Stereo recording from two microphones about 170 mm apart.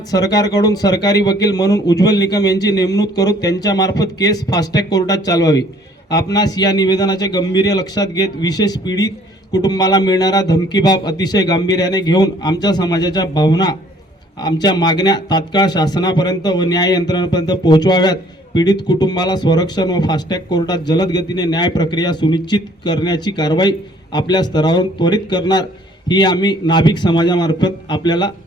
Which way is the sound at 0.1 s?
20° left (ahead or behind).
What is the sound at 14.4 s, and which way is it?
Speech, 25° left (ahead or behind).